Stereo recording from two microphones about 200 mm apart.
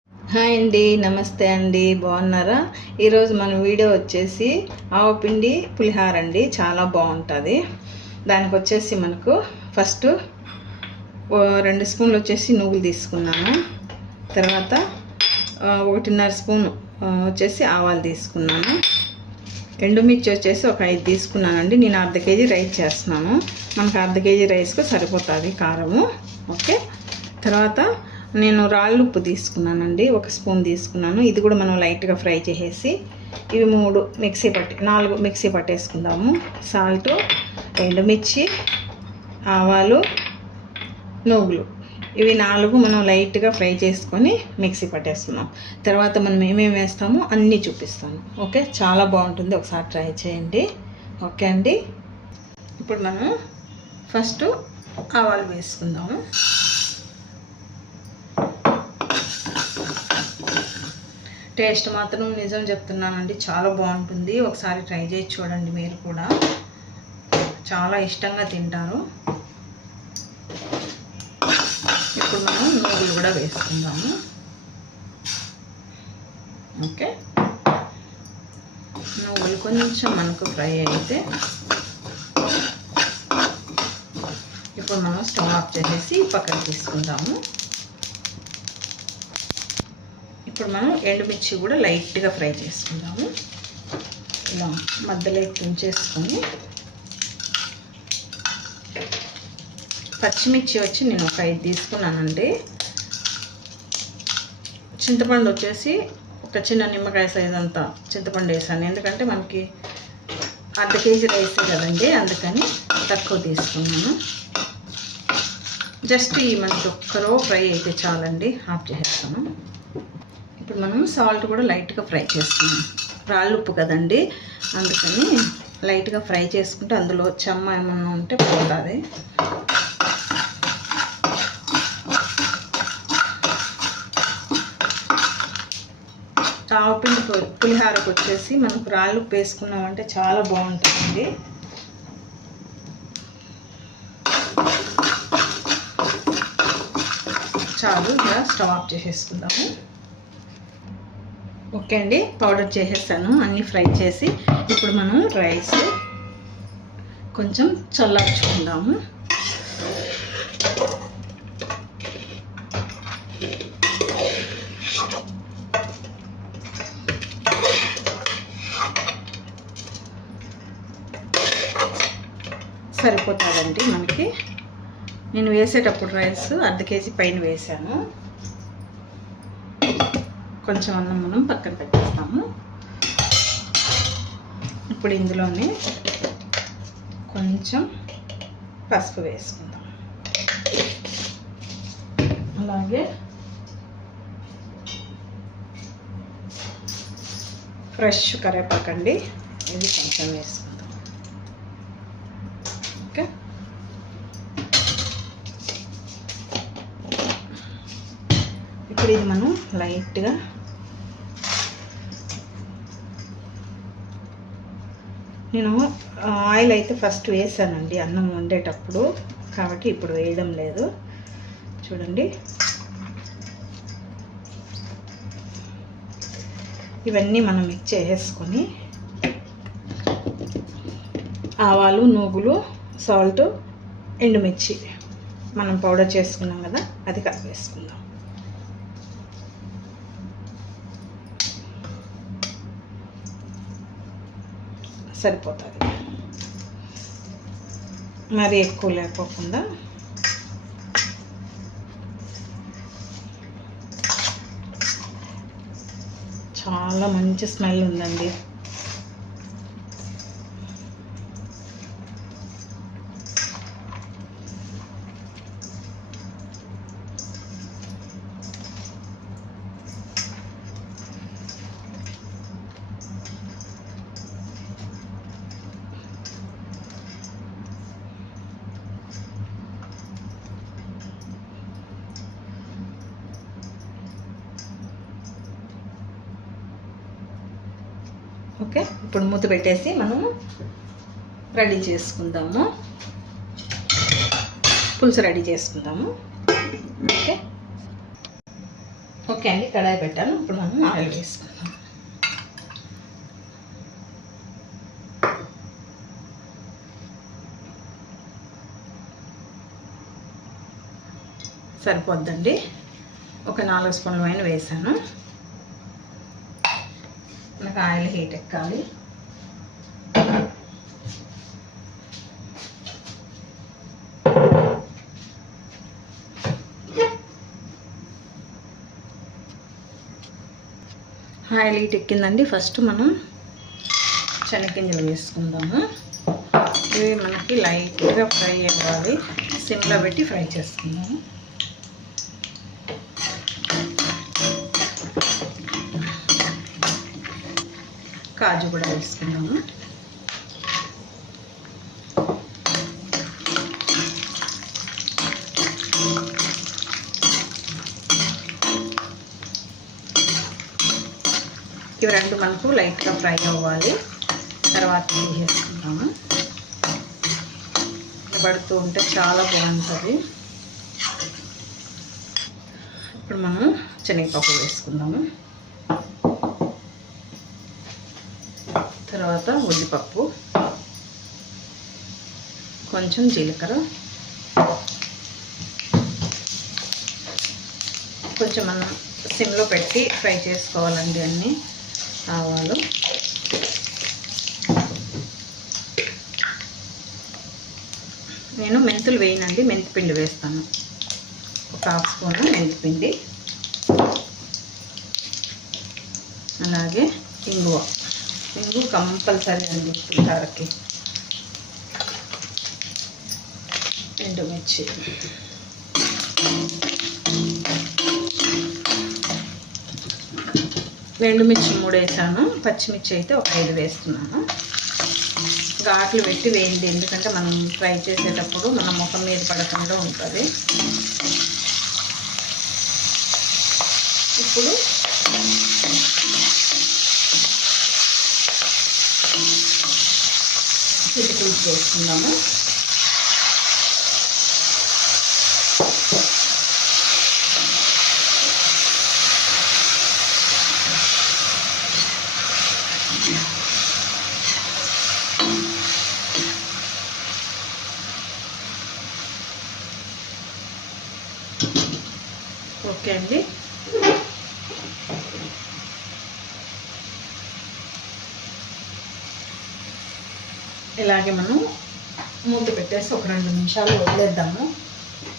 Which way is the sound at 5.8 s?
55° right (ahead or behind).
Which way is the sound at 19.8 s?
55° right (ahead or behind).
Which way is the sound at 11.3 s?
50° right (ahead or behind).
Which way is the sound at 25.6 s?
55° right (ahead or behind).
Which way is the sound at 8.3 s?
45° right (ahead or behind).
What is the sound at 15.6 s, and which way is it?
A woman's voice, 55° right (ahead or behind).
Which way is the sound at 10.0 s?
45° right (ahead or behind).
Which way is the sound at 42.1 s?
45° right (ahead or behind).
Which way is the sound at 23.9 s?
50° right (ahead or behind).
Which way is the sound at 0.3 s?
45° right (ahead or behind).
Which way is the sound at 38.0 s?
40° right (ahead or behind).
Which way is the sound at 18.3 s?
55° right (ahead or behind).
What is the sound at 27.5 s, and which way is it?
A woman's voice, 55° right (ahead or behind).